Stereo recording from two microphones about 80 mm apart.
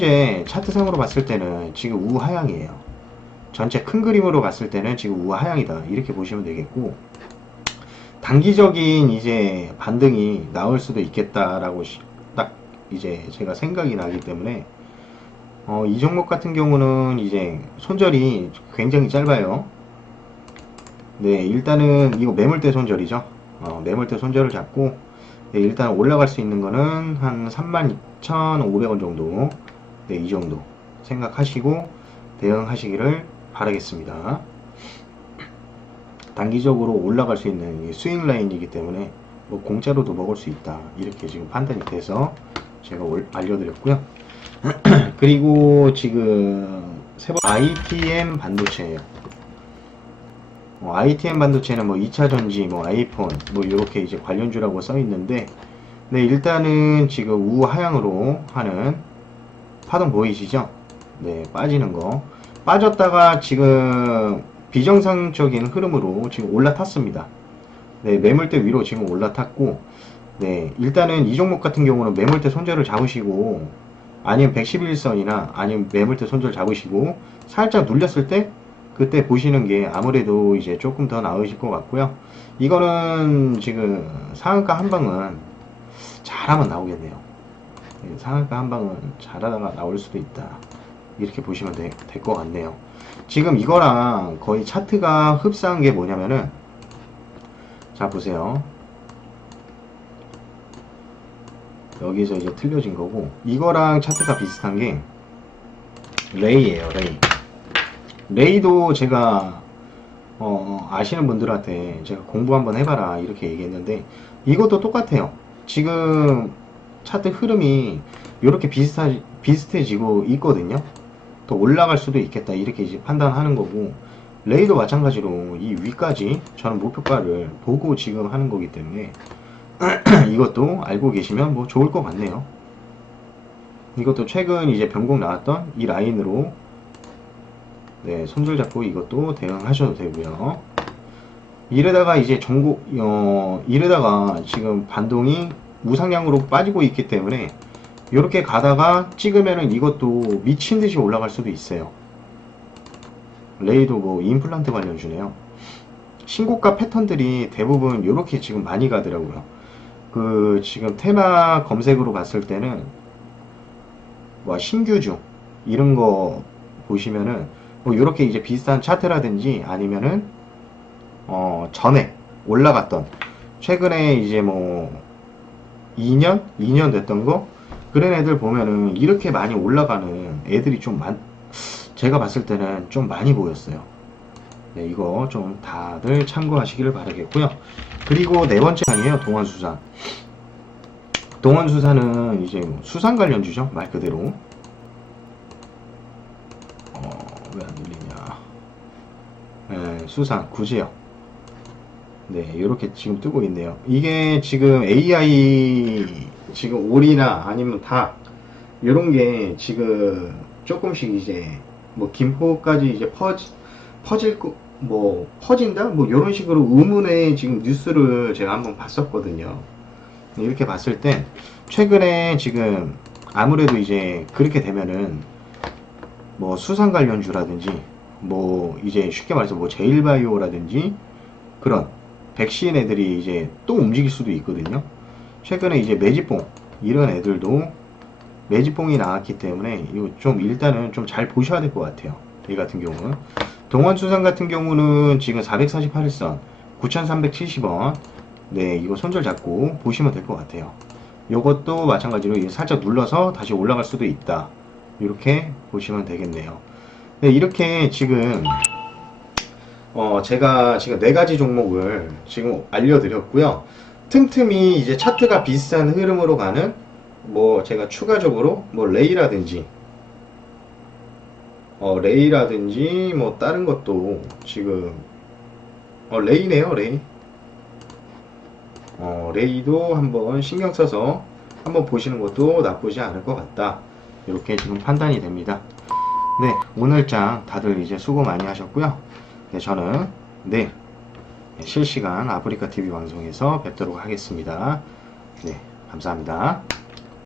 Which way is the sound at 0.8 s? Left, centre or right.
Centre.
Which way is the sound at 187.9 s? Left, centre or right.
Centre.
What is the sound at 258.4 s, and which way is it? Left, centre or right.
Speech, left.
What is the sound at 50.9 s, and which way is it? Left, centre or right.
Speech, centre.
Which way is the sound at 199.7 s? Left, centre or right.
Centre.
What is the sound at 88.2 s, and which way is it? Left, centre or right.
A man's voice, centre.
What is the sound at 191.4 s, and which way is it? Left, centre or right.
Speech, centre.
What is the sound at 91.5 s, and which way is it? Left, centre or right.
Speech, centre.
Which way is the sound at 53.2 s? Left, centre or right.
Centre.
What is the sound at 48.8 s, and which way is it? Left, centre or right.
Typing, centre.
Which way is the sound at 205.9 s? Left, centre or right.
Centre.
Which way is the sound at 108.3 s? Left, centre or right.
Centre.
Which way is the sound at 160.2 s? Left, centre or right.
Centre.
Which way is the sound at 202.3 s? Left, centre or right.
Centre.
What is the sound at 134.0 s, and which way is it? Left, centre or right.
Speech, centre.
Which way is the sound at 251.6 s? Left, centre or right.
Centre.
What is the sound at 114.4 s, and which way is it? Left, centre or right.
Speech, centre.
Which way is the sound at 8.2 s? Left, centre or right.
Centre.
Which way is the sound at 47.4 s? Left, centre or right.
Centre.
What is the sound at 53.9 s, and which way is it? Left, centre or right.
Speech, centre.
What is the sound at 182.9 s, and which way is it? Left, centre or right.
Speech, centre.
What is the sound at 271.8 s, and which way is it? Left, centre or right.
Speech, centre.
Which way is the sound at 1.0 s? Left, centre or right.
Centre.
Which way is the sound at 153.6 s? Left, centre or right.
Centre.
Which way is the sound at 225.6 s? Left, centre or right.
Centre.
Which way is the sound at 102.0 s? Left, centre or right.
Centre.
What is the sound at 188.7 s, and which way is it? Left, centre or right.
Speech, centre.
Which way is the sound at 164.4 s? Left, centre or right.
Centre.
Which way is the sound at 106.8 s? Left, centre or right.
Centre.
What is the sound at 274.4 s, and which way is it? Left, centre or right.
Speech, centre.